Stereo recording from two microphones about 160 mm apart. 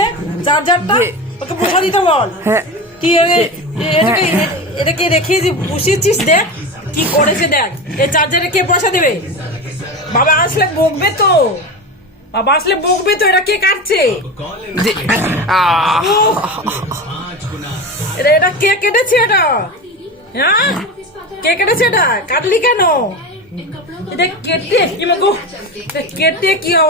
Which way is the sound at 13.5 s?
75° left (ahead or behind).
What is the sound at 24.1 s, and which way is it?
A woman's voice, 90° left.